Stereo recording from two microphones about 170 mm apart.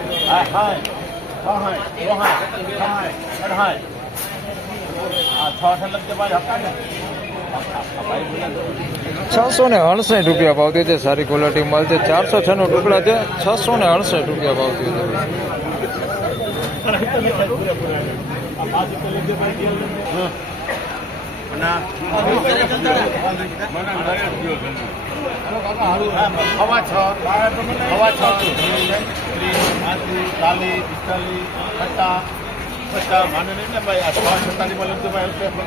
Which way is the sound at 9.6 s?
20° right (ahead or behind).